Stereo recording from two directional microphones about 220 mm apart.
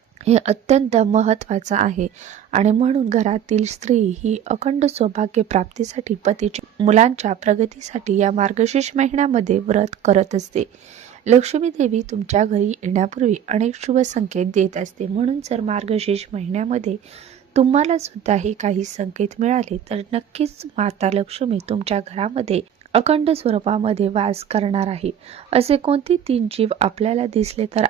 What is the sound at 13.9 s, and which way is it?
A woman's voice, 35° right (ahead or behind).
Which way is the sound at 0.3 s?
30° right (ahead or behind).